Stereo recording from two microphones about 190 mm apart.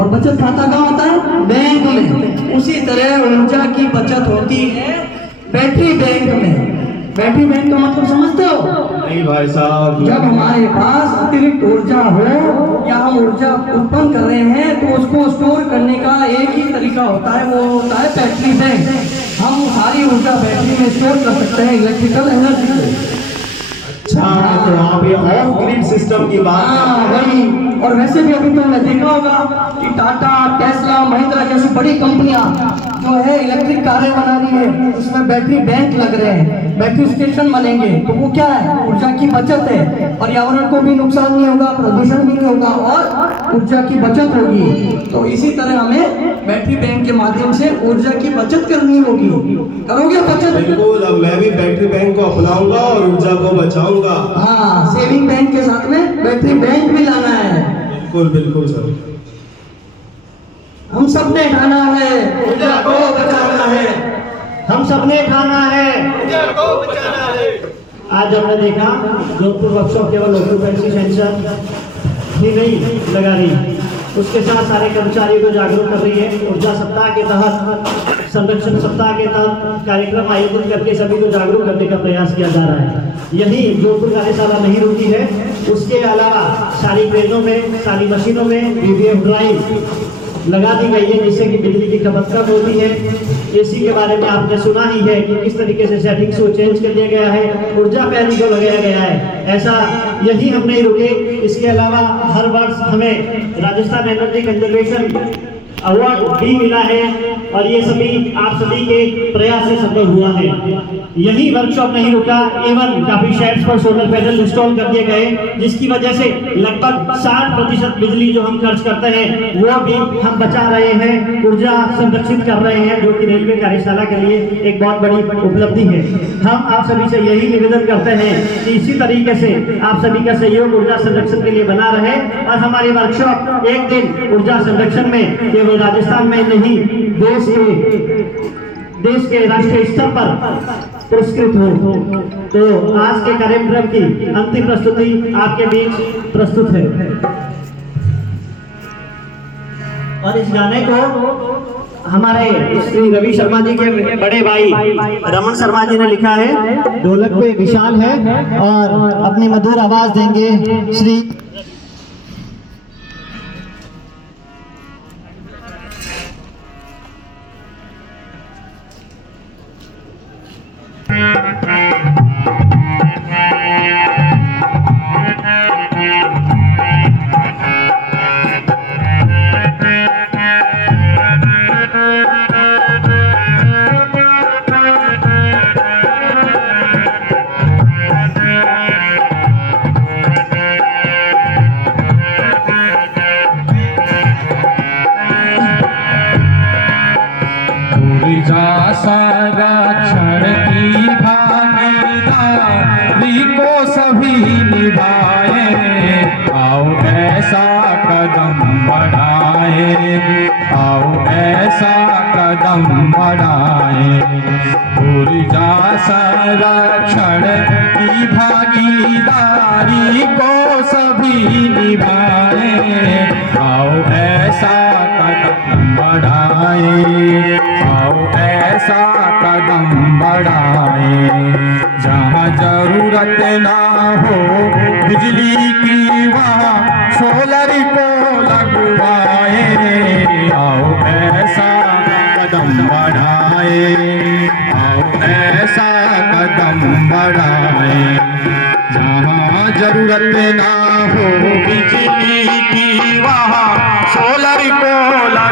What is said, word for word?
बचत खाता कहाँ होता है? बैंक में। उसी तरह ऊर्जा की बचत होती है बैटरी बैंक में। बैटरी बैंक का मतलब समझते हो? नहीं भाई साहब। जब हमारे पास अतिरिक्त ऊर्जा हो या हम ऊर्जा उत्पन्न कर रहे हैं तो उसको स्टोर करने का एक ही तरीका होता है, वो होता है बैटरी बैंक। हम सारी ऊर्जा बैटरी में स्टोर कर सकते हैं, इलेक्ट्रिकल एनर्जी को। अच्छा, तो आप ये ऑफ ग्रिड सिस्टम की बात कर रहे हैं। और वैसे भी अभी तो हमने देखा होगा कि टाटा, टेस्ला, महिंद्रा जैसी बड़ी कंपनियां जो है इलेक्ट्रिक कारें बना रही है, उसमें बैटरी बैंक लग रहे हैं, बैटरी स्टेशन बनेंगे। तो वो क्या है? ऊर्जा की बचत है, पर्यावरण को भी नुकसान नहीं होगा, प्रदूषण भी नहीं होगा और ऊर्जा की बचत होगी। तो इसी तरह हमें बैटरी बैंक के माध्यम से ऊर्जा की बचत करनी होगी। करोगे बचत? बिल्कुल, अब मैं भी बैटरी बैंक को अपनाऊंगा और ऊर्जा को बचाऊंगा। हाँ, सेविंग बैंक के साथ में बैटरी बैंक भी लाना है। बिल्कुल बिल्कुल सर, हम सब ने ठाना है ऊर्जा को बचाना है। हम सब ने ठाना है ऊर्जा को बचाना है। आज हमने देखा जोधपुर वर्कशॉप केवल ऑक्यूपेंसी सेंसर ही नहीं लगा रही, उसके साथ सारे कर्मचारियों को जागरूक कर रही है। ऊर्जा सप्ताह के तहत, संरक्षण सप्ताह के तहत कार्यक्रम आयोजित करके सभी को जागरूक करने का प्रयास किया जा रहा है। यही जोधपुर कार्यशाला नहीं रुकी है, उसके अलावा सारी ट्रेनों में, सारी मशीनों में वीवीएफ ड्राइव लगा दी गई है, जिससे कि बिजली की खपत कम होती है। एसी के बारे में आपने सुना ही है कि किस तरीके से सेटिंग्स को चेंज कर दिया गया है, ऊर्जा पैनल को लगाया गया है। ऐसा यही हम नहीं रुके, इसके अलावा हर वर्ष हमें राजस्थान एनर्जी कंजर्वेशन अवार्ड भी मिला है और ये सभी आप सभी के प्रयास से संभव हुआ है। यही वर्कशॉप नहीं रुका, एवं काफी शेड्स पर सोलर पैनल इंस्टॉल कर दिए गए, जिसकी वजह से लगभग साठ प्रतिशत बिजली जो हम खर्च करते हैं वो भी हम बचा रहे हैं, ऊर्जा संरक्षित कर रहे हैं, जो कि रेलवे कार्यशाला के लिए एक बहुत बड़ी उपलब्धि है। हम आप सभी से यही निवेदन करते हैं कि इसी तरीके से आप सभी का सहयोग ऊर्जा संरक्षण के लिए बना रहे और हमारी वर्कशॉप एक दिन ऊर्जा संरक्षण में केवल राजस्थान में नहीं, देश के देश के राष्ट्रीय स्तर पर पुरस्कृत हो। तो आज के कार्यक्रम की अंतिम प्रस्तुति आपके बीच प्रस्तुत है और इस गाने को हमारे श्री रवि शर्मा जी के बड़े भाई रमन शर्मा जी ने लिखा है। ढोलक पे विशाल है और अपनी मधुर आवाज देंगे श्री संरक्षण की भागीदारी को सभी निभाए, आओ ऐसा कदम बढ़ाए, आओ ऐसा कदम बढ़ाए। ऊर्जा संरक्षण की भागीदारी को सभी निभाए, आओ ऐसा कदम बढ़ाए, आओ ऐसा कदम बढ़ाए। जहाँ जरूरत ना हो बिजली की वहाँ सोलर को लगवाए, आओ ऐसा कदम बढ़ाए, आओ ऐसा कदम बढ़ाए। जहाँ जरूरत ना हो बिजली की वहाँ सोलर को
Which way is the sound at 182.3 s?
70° left (ahead or behind).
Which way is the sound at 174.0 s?
65° left (ahead or behind).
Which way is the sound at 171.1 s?
75° left (ahead or behind).